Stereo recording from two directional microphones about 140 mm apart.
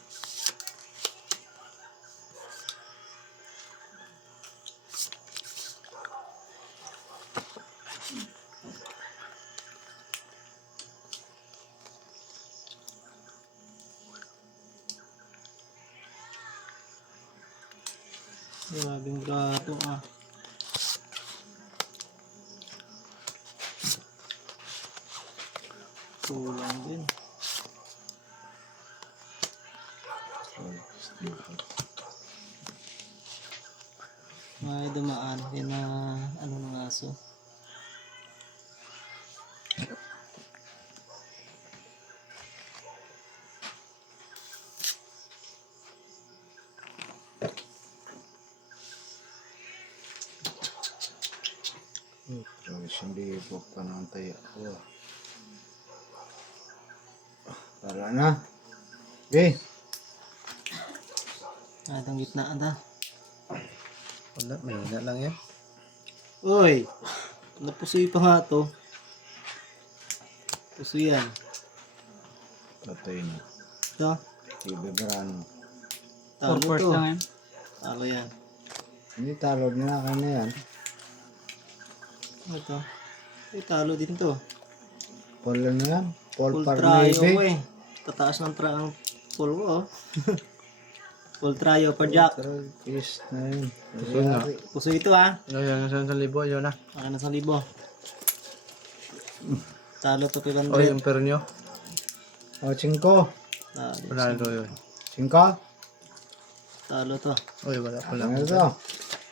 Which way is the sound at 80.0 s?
20° left (ahead or behind).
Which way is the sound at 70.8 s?
50° right (ahead or behind).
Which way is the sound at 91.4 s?
50° right (ahead or behind).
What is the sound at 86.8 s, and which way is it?
Speech, 45° right (ahead or behind).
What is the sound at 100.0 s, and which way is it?
Speech, 55° right (ahead or behind).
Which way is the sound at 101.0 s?
30° right (ahead or behind).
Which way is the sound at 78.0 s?
50° right (ahead or behind).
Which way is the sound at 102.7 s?
85° right.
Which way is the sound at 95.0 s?
50° right (ahead or behind).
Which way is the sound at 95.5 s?
35° right (ahead or behind).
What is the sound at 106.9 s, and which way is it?
Speech, 55° right (ahead or behind).